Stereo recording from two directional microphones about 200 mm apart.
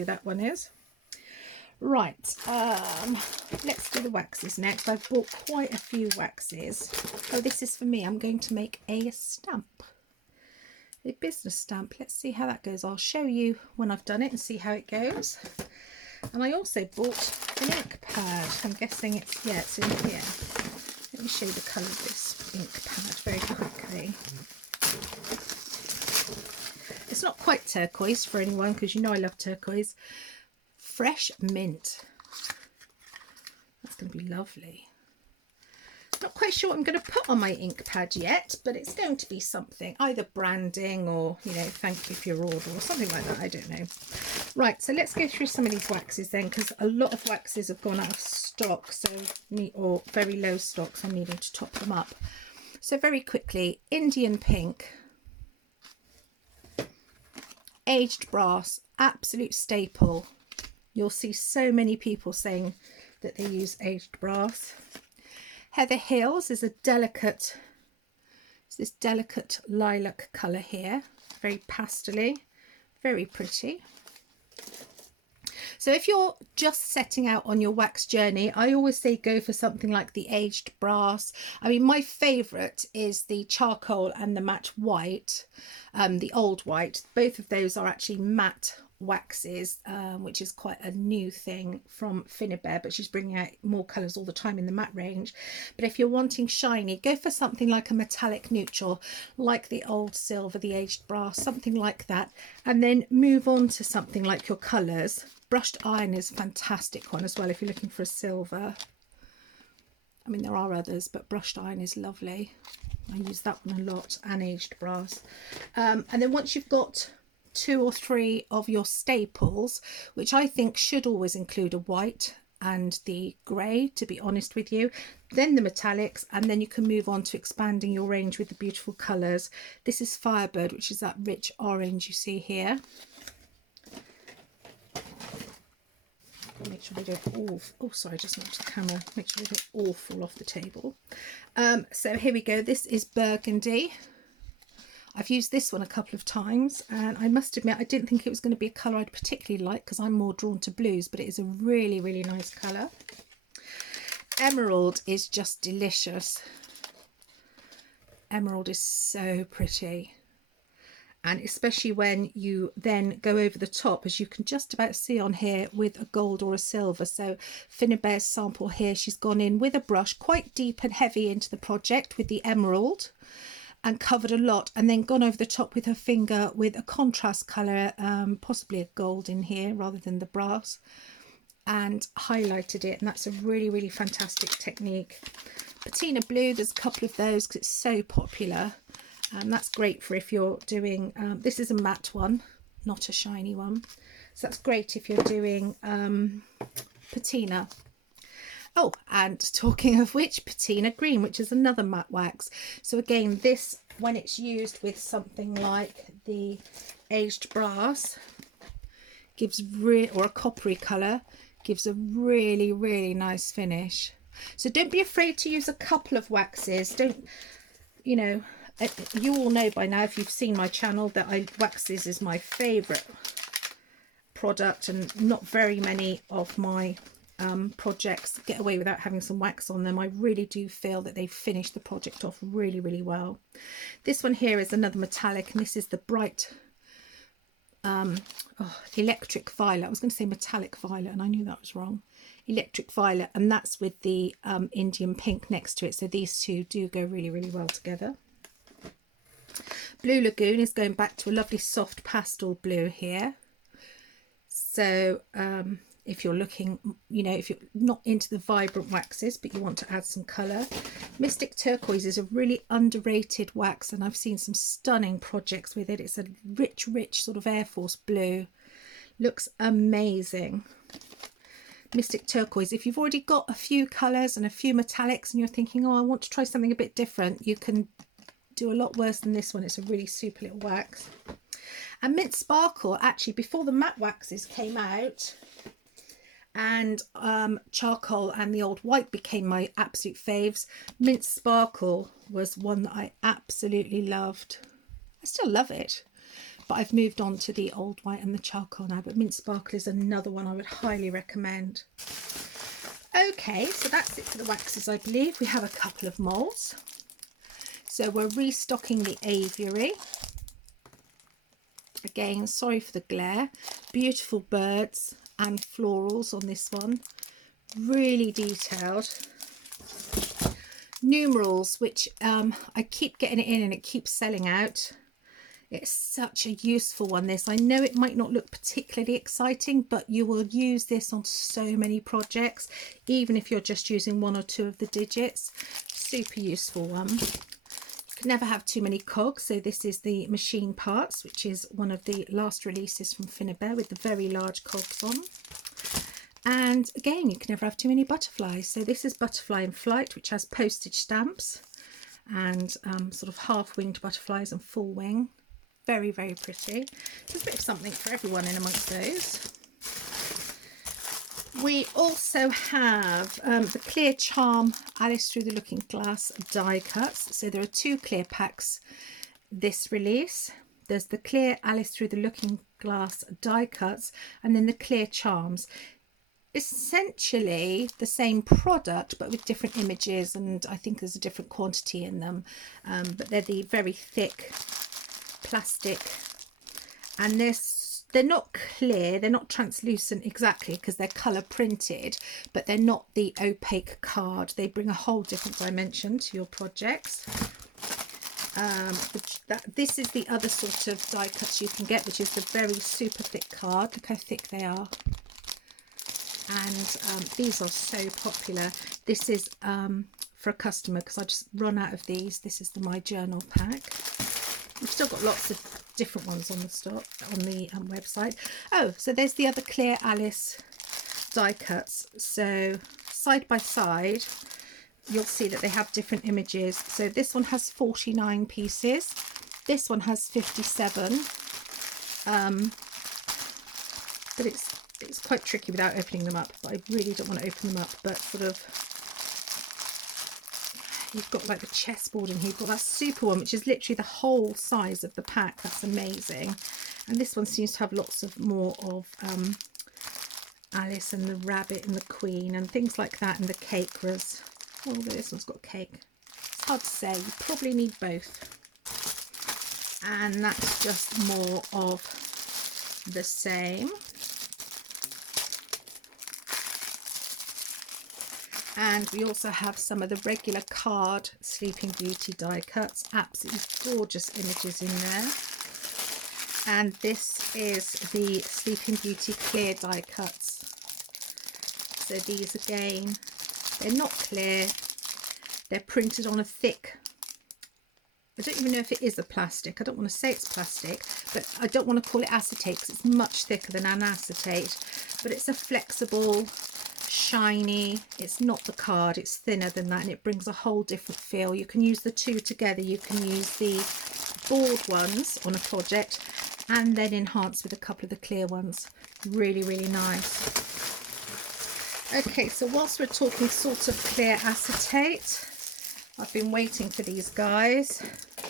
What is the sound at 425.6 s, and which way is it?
Speech, 50° right (ahead or behind).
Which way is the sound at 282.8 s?
45° right (ahead or behind).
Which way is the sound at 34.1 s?
45° right (ahead or behind).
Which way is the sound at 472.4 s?
45° right (ahead or behind).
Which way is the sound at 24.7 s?
10° right (ahead or behind).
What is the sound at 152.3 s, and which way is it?
Speech, 35° right (ahead or behind).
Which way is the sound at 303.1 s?
55° right (ahead or behind).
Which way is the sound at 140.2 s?
45° right (ahead or behind).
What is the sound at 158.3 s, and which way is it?
Speech, 45° right (ahead or behind).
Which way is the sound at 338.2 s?
45° right (ahead or behind).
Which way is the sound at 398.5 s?
45° right (ahead or behind).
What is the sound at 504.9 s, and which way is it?
Speech, 40° right (ahead or behind).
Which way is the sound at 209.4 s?
45° right (ahead or behind).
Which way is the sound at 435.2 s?
50° right (ahead or behind).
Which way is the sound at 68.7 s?
45° right (ahead or behind).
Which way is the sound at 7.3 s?
35° right (ahead or behind).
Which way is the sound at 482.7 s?
50° right (ahead or behind).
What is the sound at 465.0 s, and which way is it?
Crumpling, 15° right (ahead or behind).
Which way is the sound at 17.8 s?
35° right (ahead or behind).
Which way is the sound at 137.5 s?
55° right (ahead or behind).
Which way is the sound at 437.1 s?
45° right (ahead or behind).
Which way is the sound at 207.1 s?
60° right (ahead or behind).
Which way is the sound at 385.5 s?
40° right (ahead or behind).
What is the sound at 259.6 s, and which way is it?
Speech, 50° right (ahead or behind).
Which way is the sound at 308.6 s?
45° right (ahead or behind).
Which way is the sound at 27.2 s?
55° right (ahead or behind).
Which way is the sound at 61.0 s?
45° right (ahead or behind).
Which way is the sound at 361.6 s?
60° right (ahead or behind).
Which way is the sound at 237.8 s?
45° right (ahead or behind).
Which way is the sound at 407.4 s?
50° right (ahead or behind).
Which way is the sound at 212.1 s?
40° right (ahead or behind).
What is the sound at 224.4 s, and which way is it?
Speech, 40° right (ahead or behind).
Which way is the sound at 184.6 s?
45° right (ahead or behind).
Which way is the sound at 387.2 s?
45° right (ahead or behind).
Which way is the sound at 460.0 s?
55° right (ahead or behind).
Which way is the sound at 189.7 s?
45° right (ahead or behind).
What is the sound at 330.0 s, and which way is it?
Speech, 45° right (ahead or behind).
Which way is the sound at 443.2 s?
50° right (ahead or behind).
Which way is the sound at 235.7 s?
45° right (ahead or behind).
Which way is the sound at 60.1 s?
25° right (ahead or behind).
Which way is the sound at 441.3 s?
50° right (ahead or behind).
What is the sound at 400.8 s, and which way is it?
Speech, 45° right (ahead or behind).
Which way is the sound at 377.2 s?
45° right (ahead or behind).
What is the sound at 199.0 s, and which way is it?
Speech, 45° right (ahead or behind).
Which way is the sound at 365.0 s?
40° right (ahead or behind).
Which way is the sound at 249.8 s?
45° right (ahead or behind).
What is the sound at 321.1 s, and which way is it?
Speech, 45° right (ahead or behind).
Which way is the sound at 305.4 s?
45° right (ahead or behind).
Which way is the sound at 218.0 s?
45° right (ahead or behind).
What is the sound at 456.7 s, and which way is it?
Speech, 45° right (ahead or behind).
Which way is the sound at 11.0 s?
45° right (ahead or behind).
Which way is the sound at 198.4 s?
45° right (ahead or behind).